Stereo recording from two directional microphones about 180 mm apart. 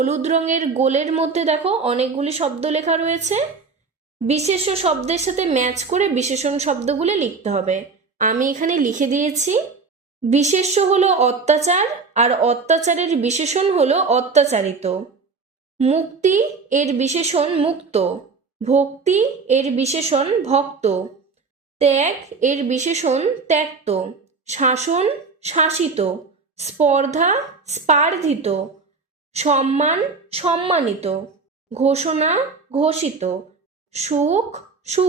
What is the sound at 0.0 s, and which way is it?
Speech, 40° right (ahead or behind).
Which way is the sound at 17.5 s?
35° right (ahead or behind).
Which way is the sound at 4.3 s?
35° right (ahead or behind).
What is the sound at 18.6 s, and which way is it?
Speech, 35° right (ahead or behind).